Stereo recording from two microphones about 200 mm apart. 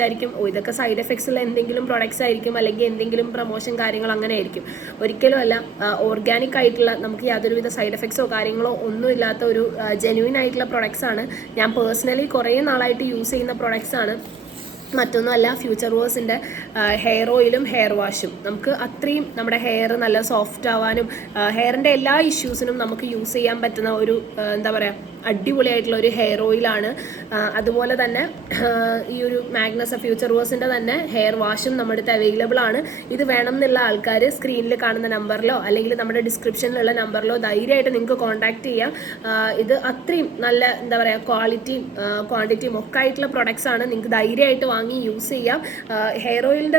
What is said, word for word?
ആയിരിക്കും ഓ ഇതൊക്കെ side effects ഉള്ള എന്തെങ്കിലും പ്രൊഡക്ട്സ് ആയിരിക്കും, അല്ലെങ്കിൽ എന്തെങ്കിലും പ്രൊമോഷൻ കാര്യങ്ങൾ അങ്ങനെ ആയിരിക്കും. ഒരിക്കലും അല്ല. ഓർഗാനിക് ആയിട്ടുള്ള നമുക്ക് യാതൊരുവിധ സൈഡ് എഫക്ട്സോ കാര്യങ്ങളോ ഒന്നും ഇല്ലാത്ത ഒരു ജെന്യൂൻ ആയിട്ടുള്ള പ്രൊഡക്ട്സ് ആണ്. ഞാൻ പേഴ്സണലി കുറേ നാളായിട്ട് യൂസ് ചെയ്യുന്ന പ്രൊഡക്ട്സ് ആണ്. മറ്റൊന്നുമല്ല, ഫ്യൂച്ചർ വേഴ്സിൻ്റെ ഹെയർ ഓയിലും ഹെയർ വാഷും നമുക്ക് അത്രയും നമ്മുടെ ഹെയർ നല്ല സോഫ്റ്റ് ആവാനും ഹെയറിൻ്റെ എല്ലാ ഇഷ്യൂസിനും നമുക്ക് യൂസ് ചെയ്യാൻ പറ്റുന്ന ഒരു എന്താ പറയുക അടിപൊളിയായിട്ടുള്ള ഒരു ഹെയർ ഓയിലാണ്. അതുപോലെ തന്നെ ഈ ഒരു മാഗ്നസ് ഫ്യൂച്ചർ വേഴ്സിൻ്റെ തന്നെ ഹെയർ വാഷും നമ്മുടെ അടുത്ത് അവൈലബിൾ ആണ്. ഇത് വേണം എന്നുള്ള ആൾക്കാർ സ്ക്രീനിൽ കാണുന്ന നമ്പറിലോ അല്ലെങ്കിൽ നമ്മുടെ ഡിസ്ക്രിപ്ഷനിലുള്ള നമ്പറിലോ ധൈര്യമായിട്ട് നിങ്ങൾക്ക് കോൺടാക്ട് ചെയ്യാം. ഇത് അത്രയും നല്ല എന്താ പറയുക ക്വാളിറ്റിയും ക്വാണ്ടിറ്റിയും ഒക്കെ ആയിട്ടുള്ള പ്രൊഡക്ട്സ് ആണ്. നിങ്ങൾക്ക് ധൈര്യമായിട്ട് വാങ്ങി യൂസ് ചെയ്യാം. ഹെയർ ഓയിലിൻ്റെ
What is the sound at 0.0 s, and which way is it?
A woman's voice, 10° left (ahead or behind).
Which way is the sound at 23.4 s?
15° left (ahead or behind).